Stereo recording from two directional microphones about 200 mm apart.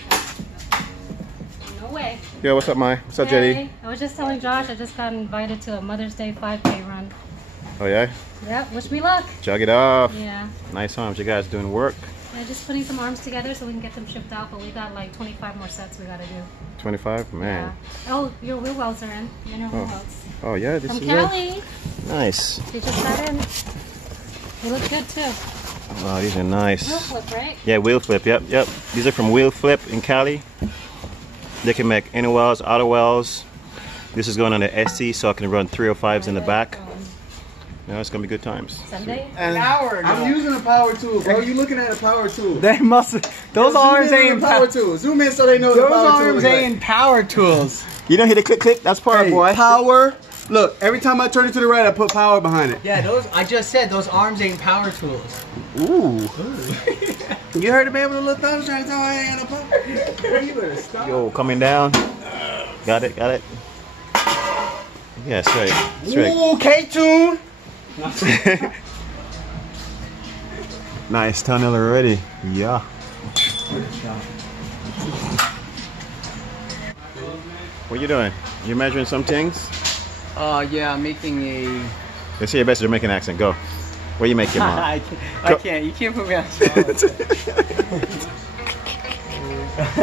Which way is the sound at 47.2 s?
55° right (ahead or behind).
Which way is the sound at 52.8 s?
50° left (ahead or behind).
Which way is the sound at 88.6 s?
10° left (ahead or behind).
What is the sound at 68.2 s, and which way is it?
Speech, 5° left (ahead or behind).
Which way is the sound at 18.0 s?
10° left (ahead or behind).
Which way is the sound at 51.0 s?
15° right (ahead or behind).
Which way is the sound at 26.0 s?
5° right (ahead or behind).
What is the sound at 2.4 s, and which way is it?
Speech, 10° right (ahead or behind).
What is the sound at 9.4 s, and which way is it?
Speech, 5° right (ahead or behind).